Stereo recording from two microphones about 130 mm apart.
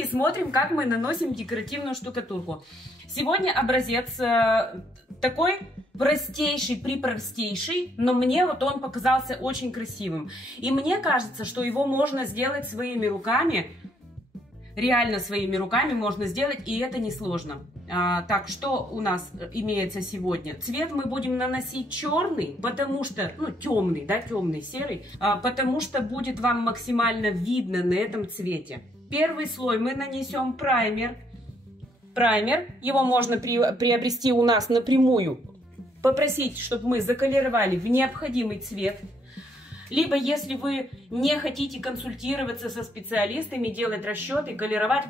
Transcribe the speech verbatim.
И смотрим, как мы наносим декоративную штукатурку. Сегодня образец э, такой простейший, припростейший, но мне вот он показался очень красивым. И мне кажется, что его можно сделать своими руками, реально своими руками можно сделать, и это несложно. А, так, что у нас имеется сегодня? Цвет мы будем наносить черный, потому что, ну, темный, да, темный, серый, а, потому что будет вам максимально видно на этом цвете. Первый слой мы нанесем праймер. Праймер, его можно при, приобрести у нас напрямую, попросить, чтобы мы заколеровали в необходимый цвет. Либо, если вы не хотите консультироваться со специалистами, делать расчеты, колеровать,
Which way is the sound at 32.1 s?
10° right (ahead or behind).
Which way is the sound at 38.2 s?
5° right (ahead or behind).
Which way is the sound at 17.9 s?
35° left (ahead or behind).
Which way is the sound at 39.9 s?
Centre (ahead or behind).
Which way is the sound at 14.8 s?
Centre (ahead or behind).